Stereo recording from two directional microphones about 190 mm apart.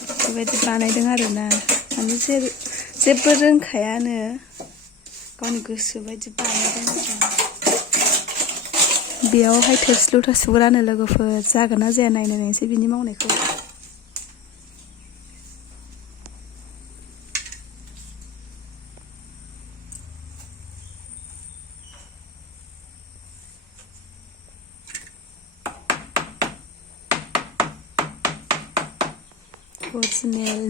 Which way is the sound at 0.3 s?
10° left (ahead or behind).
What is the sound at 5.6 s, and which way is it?
Speech, centre (ahead or behind).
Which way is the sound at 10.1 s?
30° left (ahead or behind).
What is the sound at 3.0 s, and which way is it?
Speech, 5° left (ahead or behind).